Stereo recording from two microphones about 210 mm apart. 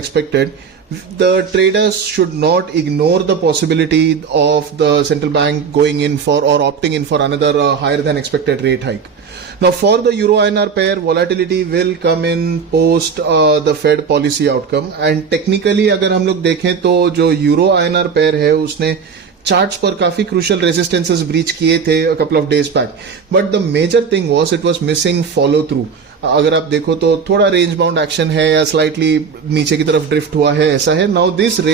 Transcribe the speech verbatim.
expected, the traders should not ignore the possibility of the central bank going in for or opting in for another uh, higher than expected rate hike. Now, for the Euro I N R pair, volatility will come in post uh, the Fed policy outcome. And technically, अगर हम लोग देखें तो जो Euro I N R pair है उसने charts पर काफी crucial resistances breach किए थे a couple of days back. But the major thing was it was missing follow through. अगर आप देखो तो थोड़ा range bound action है या slightly नीचे की तरफ drift हुआ है, ऐसा है. Now this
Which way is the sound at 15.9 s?
55° right (ahead or behind).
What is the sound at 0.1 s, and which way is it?
A man's voice, 55° right (ahead or behind).